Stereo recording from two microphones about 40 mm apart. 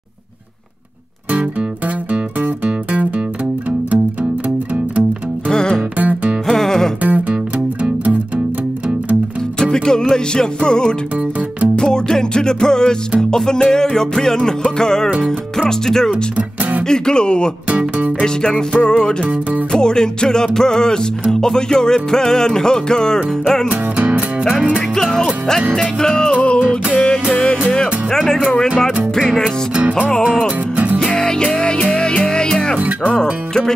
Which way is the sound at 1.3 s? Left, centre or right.
Right.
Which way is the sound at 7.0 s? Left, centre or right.
Right.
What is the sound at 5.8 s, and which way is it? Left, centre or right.
Music, right.